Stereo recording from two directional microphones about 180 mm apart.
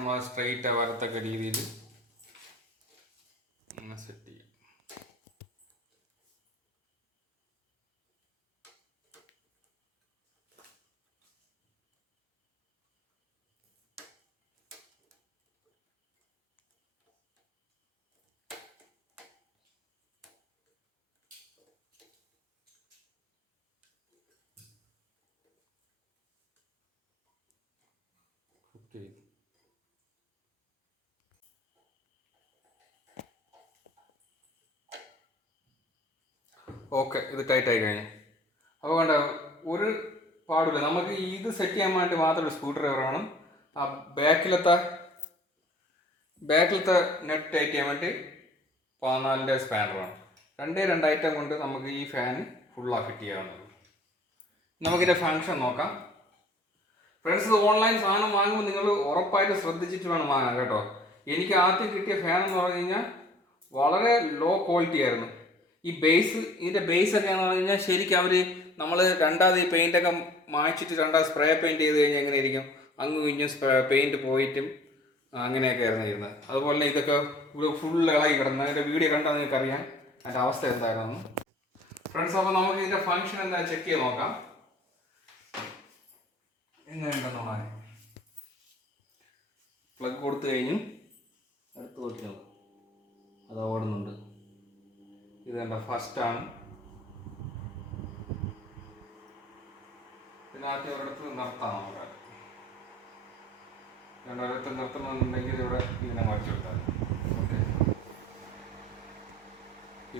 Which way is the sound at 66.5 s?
20° left (ahead or behind).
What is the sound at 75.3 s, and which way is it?
Speech, 25° left (ahead or behind).